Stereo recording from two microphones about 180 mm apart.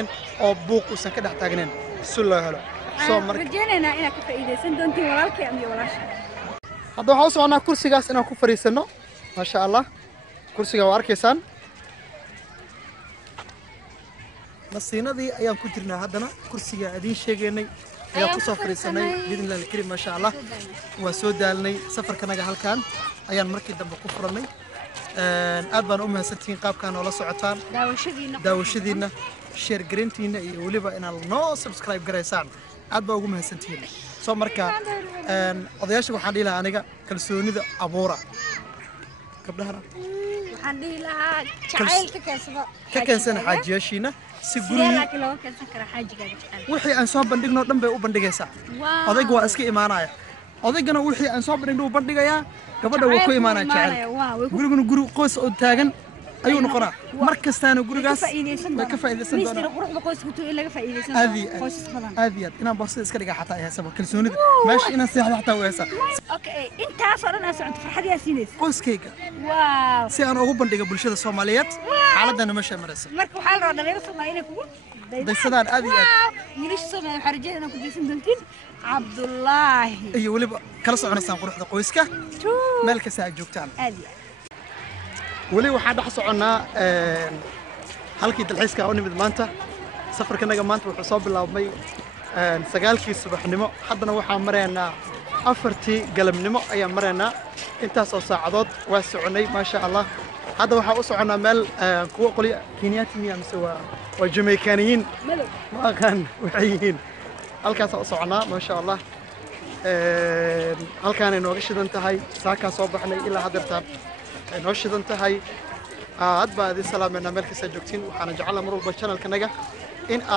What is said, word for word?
oo buuq uusan ka dhex taagnayn si loo helo soo marka rajaynayna inaad ka faa'iideysan doontiin walaalkay ama walaasha hadda waxa soo anaa kursigaas inaan ku fariisano ma sha Allah kursiga waa arkaysaan nasiinadii ayaan ku jirnaa haddana kursiga adin sheegaynay ayaa ku soo fariisanay bidin la karim ma sha Allah waa soo daalnay safarkanaga halkaan ayaan markii dambe ku furanay aad baan u mahadsantiin qaabkan oo la socotaan daawashadiina daawashadiina share garantiina iyo waliba inaad noo subscribe gareysaan aad baa ugu mahadsantiin soo marka een odayaasha waxaan dhihi lahaa aniga kalsoonida abuura gabdhaha waxaan dhihi lahaa jacaylka kaasaba ka keensan xaajiyaashiina si guriga laakiin loo keensan kara xaajiga jacayl wixii aan soo bandhigno dhan bay u bandhigaysaa odayga waa iska imaanaya odaygana wixii aan soo bandhigno u bandhigayaa gabadha waa ku imaanaa jacayl guriguna guri qoys oo taagan ayuu noqonaa mar kastaana gurigaas way ka faa'iideysan doonaa quruxda qoyska tuu in laga faa'iideysan qoys badan aadiyad inaan boosada iska dhiga xataa ay sabab kalsoonida meesha inaan seexdo xataa weesa okay intaas oo dhan aan socoto farxad yaa siinaysa qoyskayga waaw si aan ugu bandhigo bulshada Soomaaliyeed xaaladana meesha maraysa marka waxa la dhalinyarada Soomaaliyeed kugu daysadaan aad iyo aad wiilasha Soomaaliyeed xarajada ku diisan doontiin Abdullaahi iyo waliba kala soconaysan quruxda qoyska meel ka saa joogtaan aad ولي واحد حصلنا halkii dalxiiska oo nimid maanta safarkanaga maanta wuxuu soo bilaabmay sagaalkii subaxnimo haddana waxaan mareynaa afartii galabnimo ayaan mareynaa intaas oo saacadood waa soconay ma sha Allah hadda waxa u soconaa meel kuwa qoliya Kenyaatiya mise waa waa Jamaicaniyiin ma aqaan waxay yihiin halkaas oo soconaa ma sha Allah halkaan ay nooga shidan tahay saaka soo baxnay ilaa hadartaan noo shidan tahay aad baad salaamena meel kasta joogtiin waxaan jecelahay mar walba channel-kanaga in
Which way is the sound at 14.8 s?
15° left (ahead or behind).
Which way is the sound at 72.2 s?
20° left (ahead or behind).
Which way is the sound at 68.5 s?
15° left (ahead or behind).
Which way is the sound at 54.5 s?
15° left (ahead or behind).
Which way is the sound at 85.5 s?
Centre (ahead or behind).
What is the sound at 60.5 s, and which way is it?
Speech, 10° right (ahead or behind).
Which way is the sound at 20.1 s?
15° left (ahead or behind).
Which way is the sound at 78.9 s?
10° right (ahead or behind).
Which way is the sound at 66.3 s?
10° right (ahead or behind).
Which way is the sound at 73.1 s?
10° right (ahead or behind).